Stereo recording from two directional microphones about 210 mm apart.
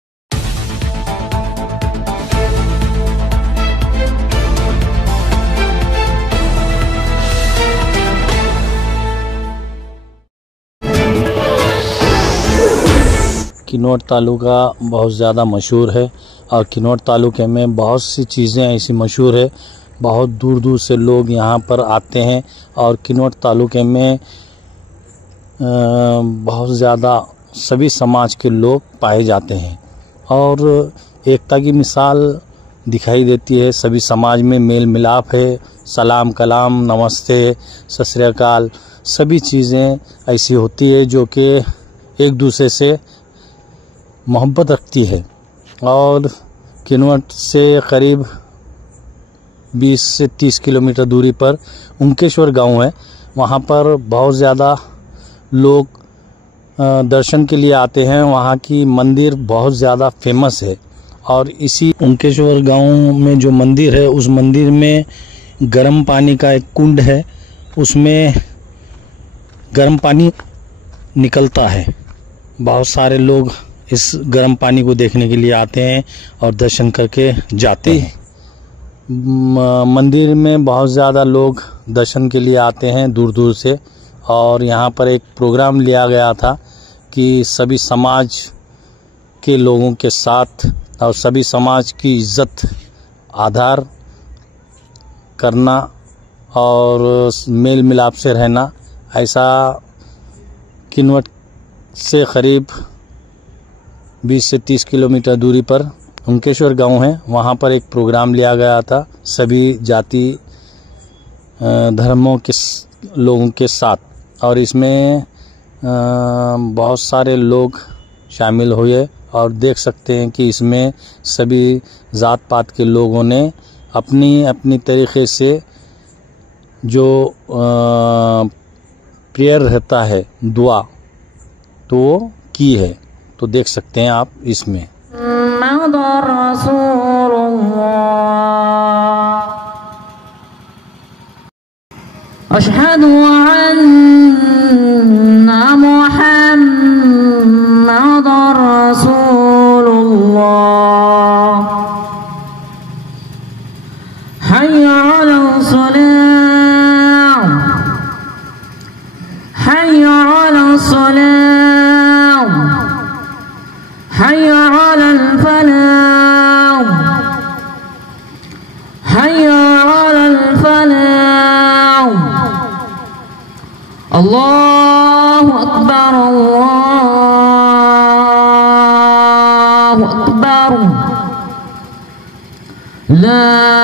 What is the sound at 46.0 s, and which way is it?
Speech, 20° left (ahead or behind).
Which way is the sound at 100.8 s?
25° left (ahead or behind).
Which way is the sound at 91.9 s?
20° left (ahead or behind).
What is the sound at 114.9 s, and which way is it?
Speech, 25° left (ahead or behind).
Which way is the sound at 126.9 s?
25° left (ahead or behind).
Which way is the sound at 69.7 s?
40° left (ahead or behind).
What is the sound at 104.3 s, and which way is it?
Speech, 25° left (ahead or behind).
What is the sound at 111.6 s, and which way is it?
Speech, 30° left (ahead or behind).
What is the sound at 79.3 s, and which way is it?
Mantra, 15° left (ahead or behind).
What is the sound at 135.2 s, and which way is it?
Music, centre (ahead or behind).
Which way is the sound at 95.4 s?
20° left (ahead or behind).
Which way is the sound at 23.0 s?
20° left (ahead or behind).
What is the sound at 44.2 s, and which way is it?
A man's voice, 15° left (ahead or behind).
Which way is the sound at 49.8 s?
20° left (ahead or behind).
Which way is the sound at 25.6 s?
25° left (ahead or behind).